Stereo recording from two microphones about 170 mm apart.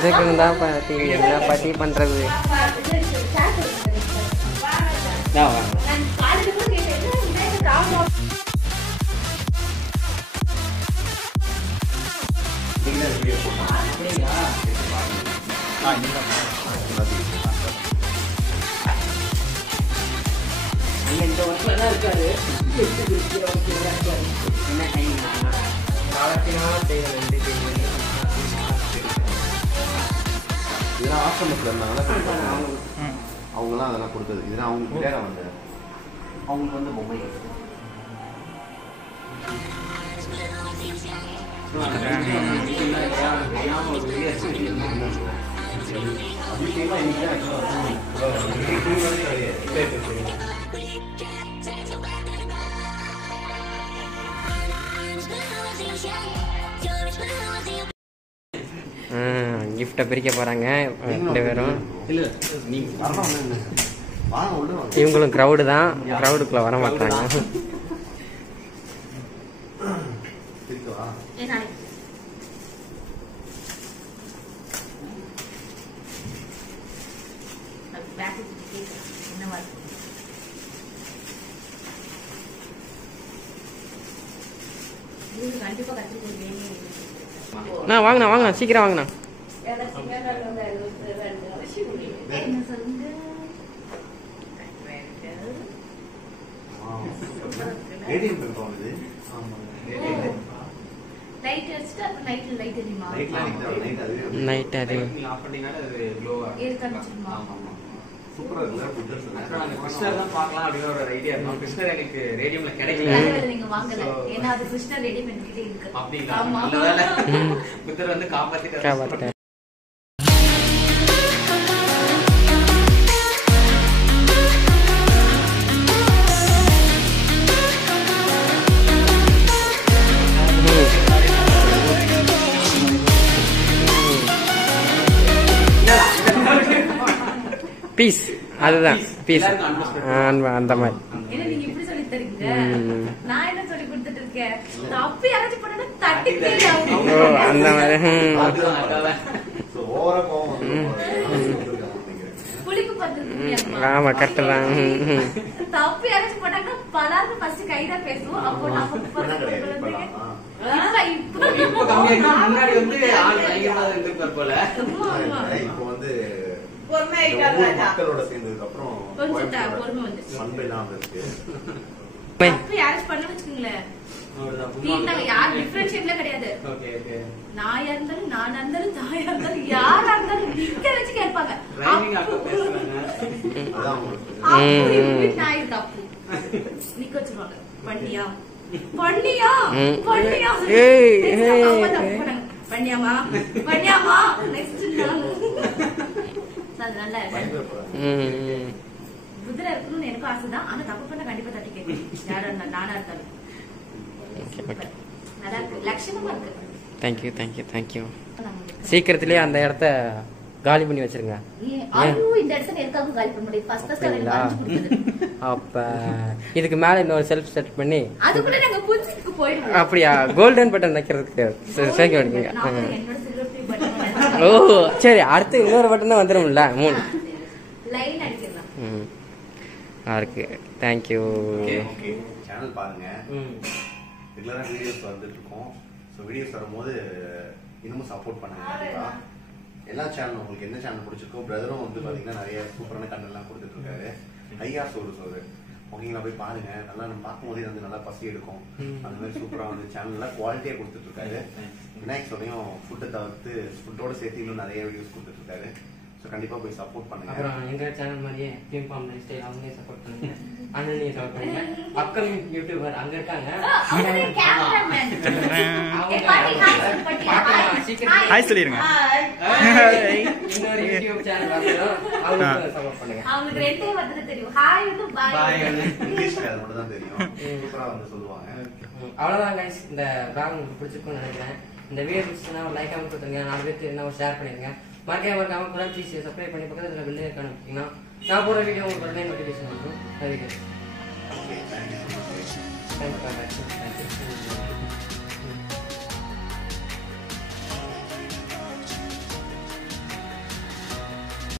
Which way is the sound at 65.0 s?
15° left (ahead or behind).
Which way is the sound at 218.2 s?
65° right (ahead or behind).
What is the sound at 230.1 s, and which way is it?
Speech, 5° left (ahead or behind).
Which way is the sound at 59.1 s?
5° left (ahead or behind).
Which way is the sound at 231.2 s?
10° right (ahead or behind).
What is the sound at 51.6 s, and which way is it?
Music, centre (ahead or behind).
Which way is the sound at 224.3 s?
5° left (ahead or behind).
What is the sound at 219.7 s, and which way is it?
Speech, 10° left (ahead or behind).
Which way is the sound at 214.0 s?
Centre (ahead or behind).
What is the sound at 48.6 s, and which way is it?
Speech, centre (ahead or behind).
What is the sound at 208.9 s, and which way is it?
Speech, 10° left (ahead or behind).